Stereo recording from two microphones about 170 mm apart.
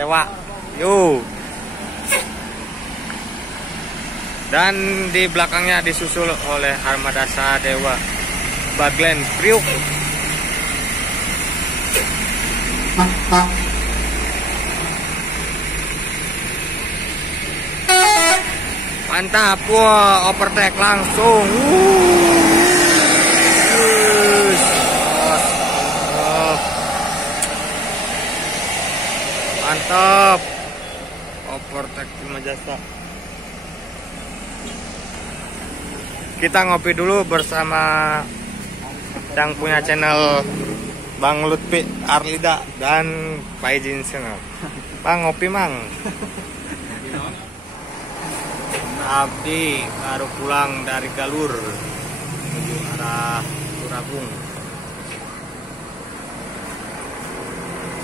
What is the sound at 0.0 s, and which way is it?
Speech, 10° left (ahead or behind).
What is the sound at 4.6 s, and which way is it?
Speech, centre (ahead or behind).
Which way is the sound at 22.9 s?
30° right (ahead or behind).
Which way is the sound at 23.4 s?
15° right (ahead or behind).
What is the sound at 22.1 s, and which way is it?
Vehicle, 20° right (ahead or behind).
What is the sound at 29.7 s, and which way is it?
Speech, centre (ahead or behind).